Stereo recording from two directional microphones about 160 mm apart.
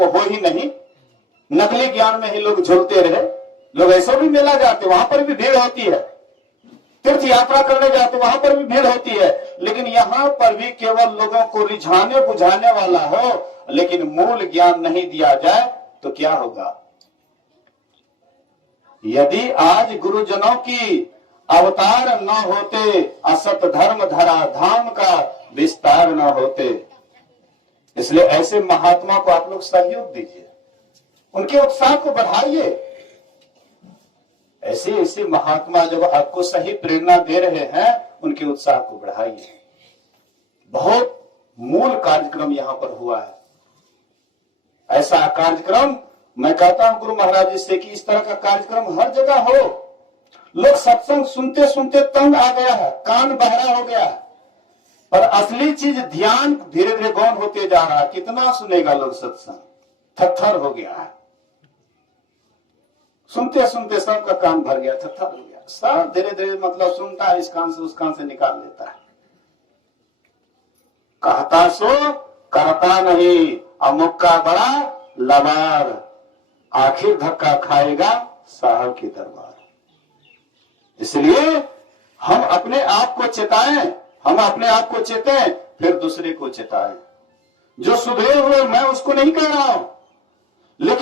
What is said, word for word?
हो ही नहीं, नकली ज्ञान में ही लोग झूलते रहे। लोग ऐसे भी मेला जाते, वहां पर भी भीड़ होती है, तीर्थ यात्रा करने जाते वहां पर भी भीड़ होती है, लेकिन यहाँ पर भी केवल लोगों को रिझाने बुझाने वाला हो, लेकिन मूल ज्ञान नहीं दिया जाए तो क्या होगा? यदि आज गुरुजनों की अवतार न होते, असत धर्म धरा धाम का विस्तार न होते। इसलिए ऐसे महात्मा को आप लोग सहयोग दीजिए, उनके उत्साह को बढ़ाइए। ऐसे ऐसे महात्मा जब आपको सही प्रेरणा दे रहे हैं, उनके उत्साह को बढ़ाइए। बहुत मूल कार्यक्रम यहाँ पर हुआ है। ऐसा कार्यक्रम मैं कहता हूं गुरु महाराज जी से कि इस तरह का कार्यक्रम हर जगह हो। लोग सत्संग सुनते सुनते तंग आ गया है, कान बहरा हो गया है, पर असली चीज ध्यान धीरे धीरे गौण होते जा रहा है। कितना सुनेगा लोग सत्संग, थरथर हो गया है। सुनते सुनते सबका कान भर गया, थरथर हो गया। सब धीरे धीरे मतलब सुनता है, इस कान से उस कान से निकाल लेता है। कहता सो करता नहीं, अमुक का बड़ा लबार, आखिर धक्का खाएगा साहब की दरबार। इसलिए हम अपने आप को चेताएं, हम अपने आप को चेतें, फिर दूसरे को चेताएं। जो सुधरे हुए मैं उसको नहीं कह रहा हूं,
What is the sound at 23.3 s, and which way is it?
Speech, 35° left (ahead or behind).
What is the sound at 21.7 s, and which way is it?
A man's voice, 35° left (ahead or behind).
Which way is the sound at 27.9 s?
40° left (ahead or behind).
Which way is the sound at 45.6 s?
40° left (ahead or behind).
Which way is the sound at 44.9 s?
40° left (ahead or behind).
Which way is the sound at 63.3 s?
35° left (ahead or behind).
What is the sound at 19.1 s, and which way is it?
A man's voice, 35° left (ahead or behind).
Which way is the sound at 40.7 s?
40° left (ahead or behind).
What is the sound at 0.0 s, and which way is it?
A man's voice, 40° left (ahead or behind).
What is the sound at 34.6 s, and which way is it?
Speech, 40° left (ahead or behind).